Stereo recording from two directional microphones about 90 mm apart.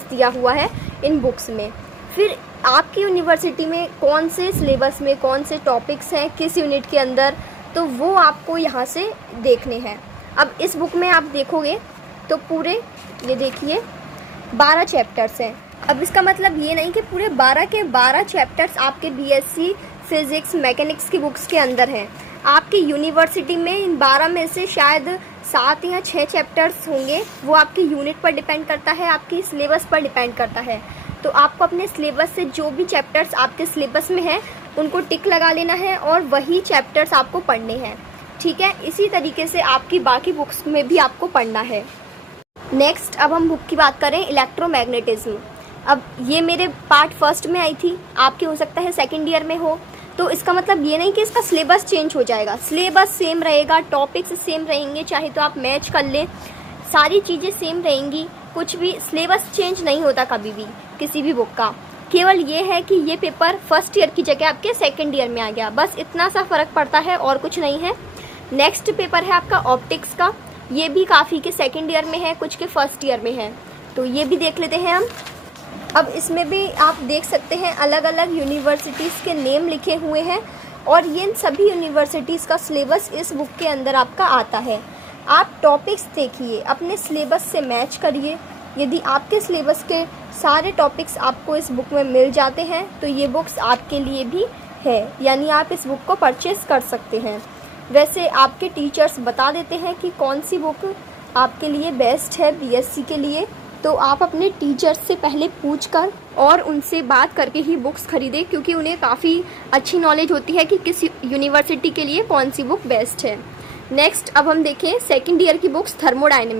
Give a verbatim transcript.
दिया हुआ है इन बुक्स में। फिर आपकी यूनिवर्सिटी में कौन से सिलेबस में कौन से टॉपिक्स हैं किस यूनिट के अंदर, तो वो आपको यहाँ से देखने हैं। अब इस बुक में आप देखोगे तो पूरे ये देखिए बारह चैप्टर्स हैं। अब इसका मतलब ये नहीं कि पूरे बारह के बारह चैप्टर्स आपके बीएससी फिज़िक्स मैकेनिक्स की बुक्स के अंदर हैं। आपकी यूनिवर्सिटी में इन बारह में से शायद सात या छः चैप्टर्स होंगे, वो आपकी यूनिट पर डिपेंड करता है, आपकी सिलेबस पर डिपेंड करता है। तो आपको अपने सिलेबस से जो भी चैप्टर्स आपके सिलेबस में हैं उनको टिक लगा लेना है और वही चैप्टर्स आपको पढ़ने हैं, ठीक है। इसी तरीके से आपकी बाकी बुक्स में भी आपको पढ़ना है। नेक्स्ट अब हम बुक की बात करें इलेक्ट्रोमैग्नेटिज्म। अब ये मेरे पार्ट फर्स्ट में आई थी, आपके हो सकता है सेकेंड ईयर में हो, तो इसका मतलब ये नहीं कि इसका सिलेबस चेंज हो जाएगा। सिलेबस सेम रहेगा, टॉपिक्स सेम रहेंगे, चाहे तो आप मैच कर लें, सारी चीज़ें सेम रहेंगी, कुछ भी सिलेबस चेंज नहीं होता कभी भी किसी भी बुक का। केवल ये है कि ये पेपर फर्स्ट ईयर की जगह आपके सेकेंड ईयर में आ गया, बस इतना सा फ़र्क पड़ता है और कुछ नहीं है। नेक्स्ट पेपर है आपका ऑप्टिक्स का, ये भी काफ़ी के सेकेंड ईयर में है, कुछ के फर्स्ट ईयर में है, तो ये भी देख लेते हैं हम। अब इसमें भी आप देख सकते हैं अलग अलग यूनिवर्सिटीज़ के नेम लिखे हुए हैं और ये सभी यूनिवर्सिटीज़ का सिलेबस इस बुक के अंदर आपका आता है। आप टॉपिक्स देखिए, अपने सिलेबस से मैच करिए। यदि आपके सिलेबस के सारे टॉपिक्स आपको इस बुक में मिल जाते हैं तो ये बुक्स आपके लिए भी है, यानी आप इस बुक को परचेज़ कर सकते हैं। वैसे आपके टीचर्स बता देते हैं कि कौन सी बुक आपके लिए बेस्ट है बीएससी के लिए, तो आप अपने टीचर्स से पहले पूछकर और उनसे बात करके ही बुक्स खरीदें, क्योंकि उन्हें काफ़ी अच्छी नॉलेज होती है कि किस यूनिवर्सिटी के लिए कौन सी बुक बेस्ट है। नेक्स्ट अब हम देखें सेकेंड ईयर की बुक्स थर्मोडायनेमिक्स।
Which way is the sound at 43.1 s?
20° right (ahead or behind).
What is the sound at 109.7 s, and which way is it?
A woman's voice, 65° right (ahead or behind).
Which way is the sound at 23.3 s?
25° right (ahead or behind).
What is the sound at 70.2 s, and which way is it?
A woman's voice, 15° right (ahead or behind).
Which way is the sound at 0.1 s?
25° right (ahead or behind).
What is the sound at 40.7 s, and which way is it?
A woman's voice, 35° right (ahead or behind).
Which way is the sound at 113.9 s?
45° right (ahead or behind).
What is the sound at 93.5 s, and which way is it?
A woman's voice, 20° right (ahead or behind).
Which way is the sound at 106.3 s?
90° right.